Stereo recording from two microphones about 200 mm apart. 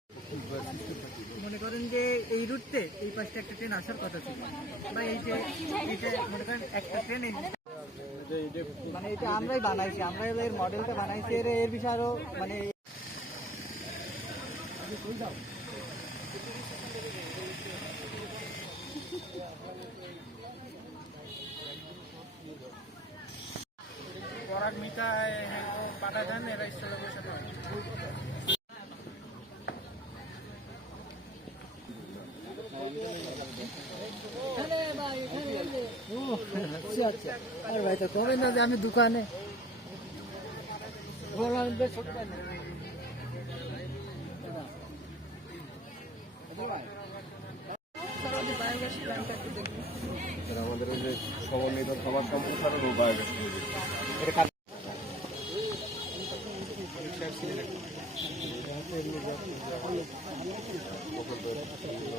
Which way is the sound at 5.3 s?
5° left (ahead or behind).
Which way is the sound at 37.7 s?
45° left (ahead or behind).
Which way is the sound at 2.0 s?
75° left (ahead or behind).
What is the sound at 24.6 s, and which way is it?
Speech, 70° left (ahead or behind).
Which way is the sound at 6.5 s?
65° left (ahead or behind).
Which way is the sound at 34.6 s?
25° right (ahead or behind).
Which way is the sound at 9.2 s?
10° left (ahead or behind).